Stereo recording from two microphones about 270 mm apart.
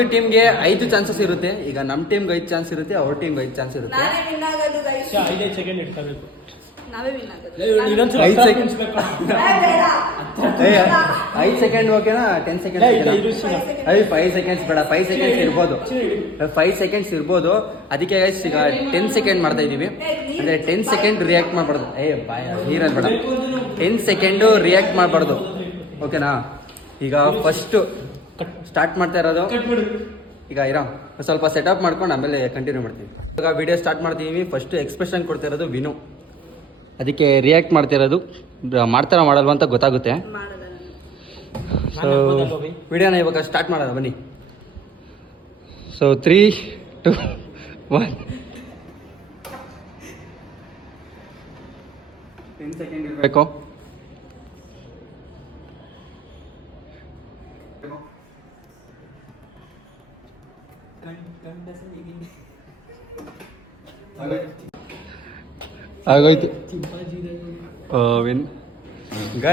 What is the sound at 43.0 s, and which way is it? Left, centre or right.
A man's voice, centre.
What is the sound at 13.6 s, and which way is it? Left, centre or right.
A woman's voice, centre.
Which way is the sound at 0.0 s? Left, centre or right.
Centre.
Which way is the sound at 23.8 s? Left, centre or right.
Centre.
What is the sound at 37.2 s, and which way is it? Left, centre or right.
A man's voice, centre.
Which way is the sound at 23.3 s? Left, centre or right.
Centre.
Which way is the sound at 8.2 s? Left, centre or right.
Centre.